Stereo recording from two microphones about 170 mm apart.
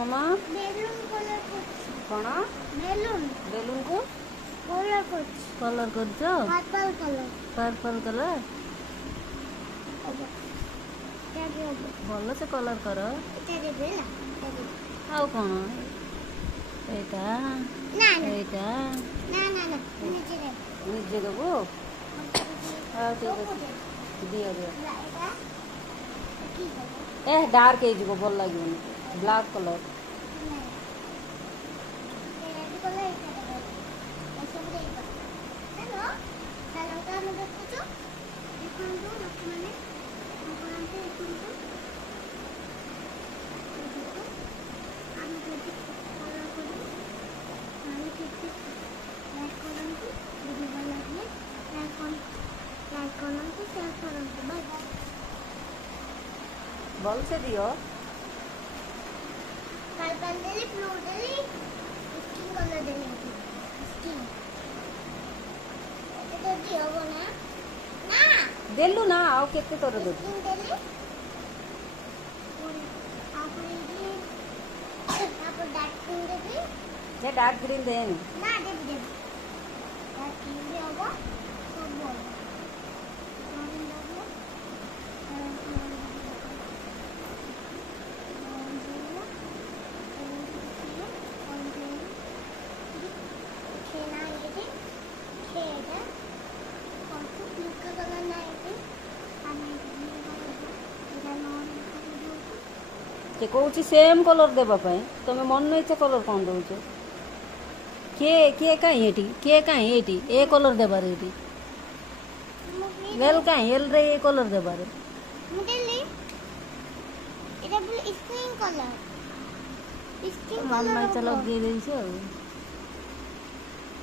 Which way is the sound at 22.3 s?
10° left (ahead or behind).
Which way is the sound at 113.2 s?
15° left (ahead or behind).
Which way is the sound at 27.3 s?
25° left (ahead or behind).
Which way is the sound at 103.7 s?
25° left (ahead or behind).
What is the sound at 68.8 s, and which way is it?
A woman's voice, 20° left (ahead or behind).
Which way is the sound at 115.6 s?
35° right (ahead or behind).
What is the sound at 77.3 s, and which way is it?
A woman's voice, 15° left (ahead or behind).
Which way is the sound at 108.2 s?
25° left (ahead or behind).